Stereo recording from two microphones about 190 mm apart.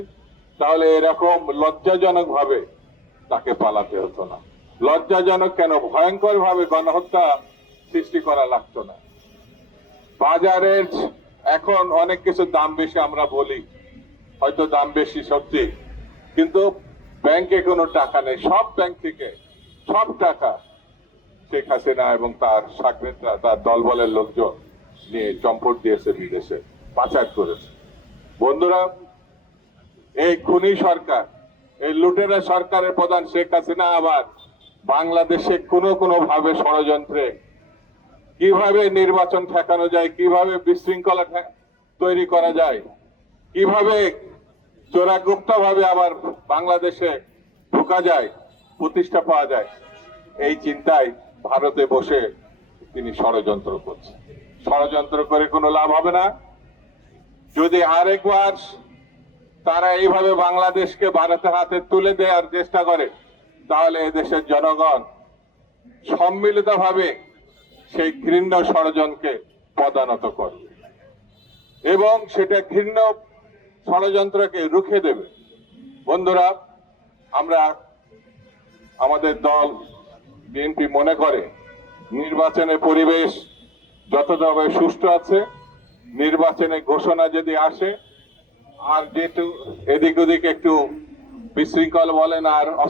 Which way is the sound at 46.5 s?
35° right (ahead or behind).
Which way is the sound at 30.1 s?
30° right (ahead or behind).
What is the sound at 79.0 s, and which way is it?
A man's voice, 30° right (ahead or behind).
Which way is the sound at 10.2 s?
35° right (ahead or behind).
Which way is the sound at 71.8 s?
35° right (ahead or behind).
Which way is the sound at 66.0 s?
35° right (ahead or behind).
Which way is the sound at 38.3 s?
30° right (ahead or behind).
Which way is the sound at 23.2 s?
35° right (ahead or behind).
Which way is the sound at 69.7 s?
35° right (ahead or behind).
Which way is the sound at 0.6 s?
30° right (ahead or behind).